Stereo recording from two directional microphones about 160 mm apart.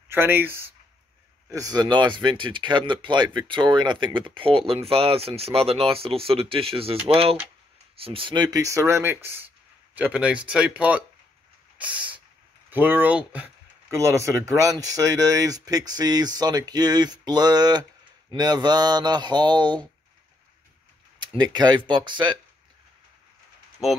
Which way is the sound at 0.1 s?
15° right (ahead or behind).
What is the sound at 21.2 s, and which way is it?
Speech, 25° right (ahead or behind).